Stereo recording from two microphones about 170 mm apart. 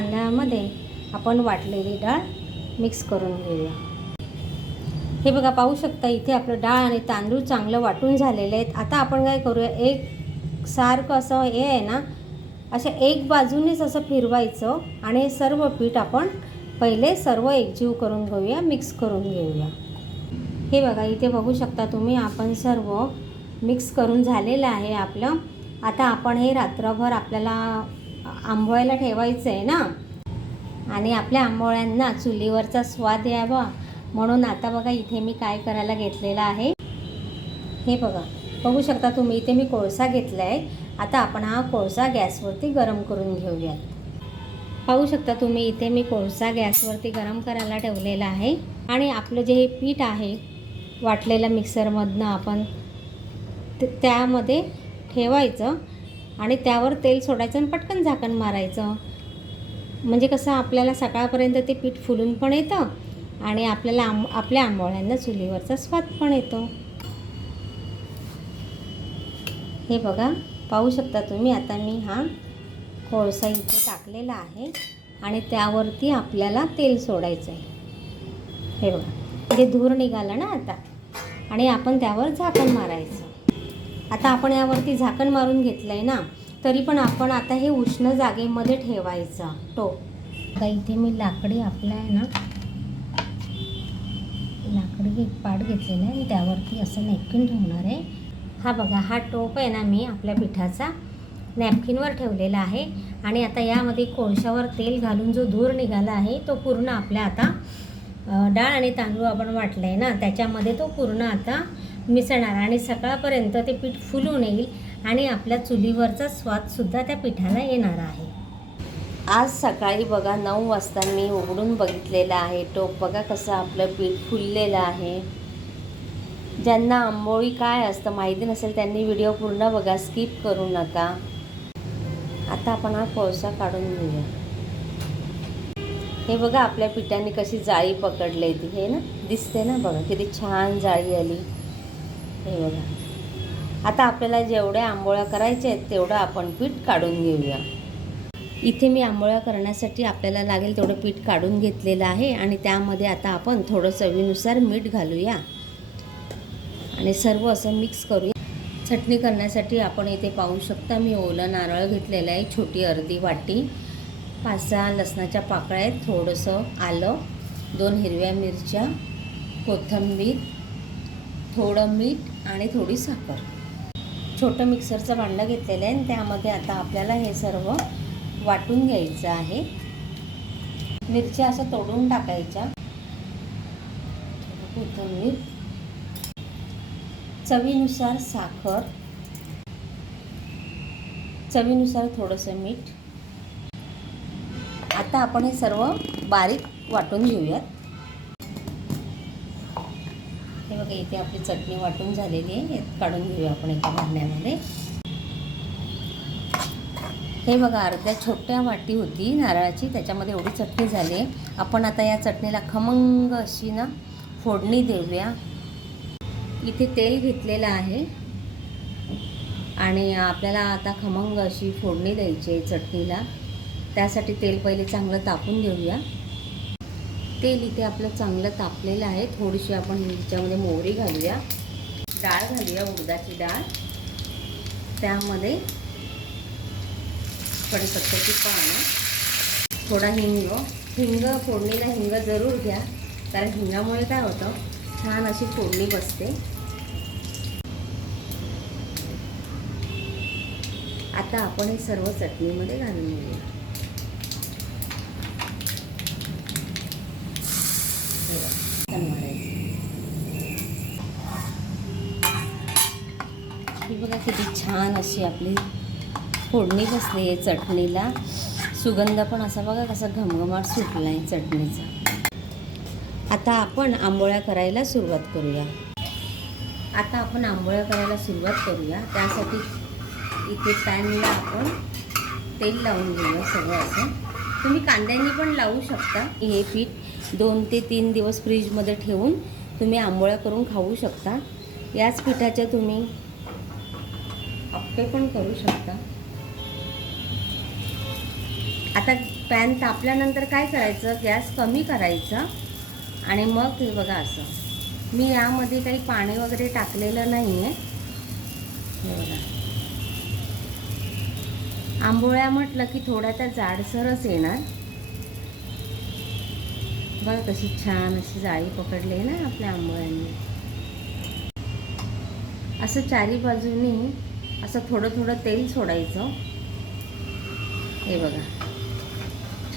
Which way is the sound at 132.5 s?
Centre (ahead or behind).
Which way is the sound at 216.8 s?
60° right (ahead or behind).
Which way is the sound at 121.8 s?
Centre (ahead or behind).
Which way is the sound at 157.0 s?
50° right (ahead or behind).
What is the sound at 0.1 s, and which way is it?
Music, centre (ahead or behind).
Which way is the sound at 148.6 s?
45° right (ahead or behind).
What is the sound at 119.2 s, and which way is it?
A woman's voice, 5° right (ahead or behind).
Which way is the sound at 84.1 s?
5° right (ahead or behind).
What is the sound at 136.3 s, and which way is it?
A woman's voice, centre (ahead or behind).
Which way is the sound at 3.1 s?
10° right (ahead or behind).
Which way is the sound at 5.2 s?
5° left (ahead or behind).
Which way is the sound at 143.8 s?
Centre (ahead or behind).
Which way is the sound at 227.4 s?
60° right (ahead or behind).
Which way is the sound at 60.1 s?
Centre (ahead or behind).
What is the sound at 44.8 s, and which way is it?
A woman's voice, centre (ahead or behind).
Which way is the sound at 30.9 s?
5° left (ahead or behind).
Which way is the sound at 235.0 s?
60° right (ahead or behind).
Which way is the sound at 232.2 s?
75° right (ahead or behind).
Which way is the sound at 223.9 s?
60° right (ahead or behind).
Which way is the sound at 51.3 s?
Centre (ahead or behind).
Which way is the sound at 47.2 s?
Centre (ahead or behind).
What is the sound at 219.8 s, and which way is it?
A woman's voice, 60° right (ahead or behind).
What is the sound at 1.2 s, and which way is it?
A woman's voice, 5° right (ahead or behind).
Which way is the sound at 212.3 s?
25° right (ahead or behind).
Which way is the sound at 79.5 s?
Centre (ahead or behind).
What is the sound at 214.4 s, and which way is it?
A woman's voice, 25° right (ahead or behind).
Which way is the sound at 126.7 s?
5° right (ahead or behind).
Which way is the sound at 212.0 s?
5° right (ahead or behind).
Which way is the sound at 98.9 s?
Centre (ahead or behind).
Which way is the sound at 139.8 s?
Centre (ahead or behind).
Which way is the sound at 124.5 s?
Centre (ahead or behind).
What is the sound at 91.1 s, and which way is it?
A woman's voice, 5° left (ahead or behind).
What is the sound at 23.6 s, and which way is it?
A woman's voice, 5° right (ahead or behind).